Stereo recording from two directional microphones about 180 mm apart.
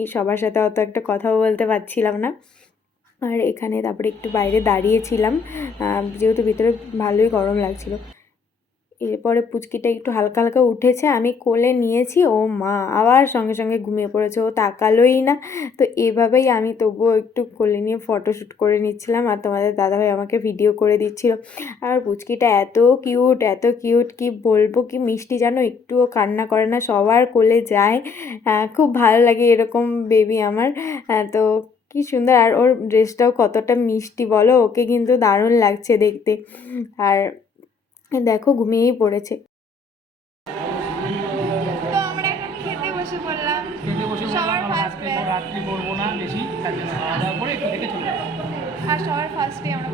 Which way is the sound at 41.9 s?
15° right (ahead or behind).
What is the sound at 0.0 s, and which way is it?
Speech, 10° left (ahead or behind).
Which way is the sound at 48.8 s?
20° right (ahead or behind).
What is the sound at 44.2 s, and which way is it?
Music, 20° right (ahead or behind).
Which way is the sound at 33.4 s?
15° left (ahead or behind).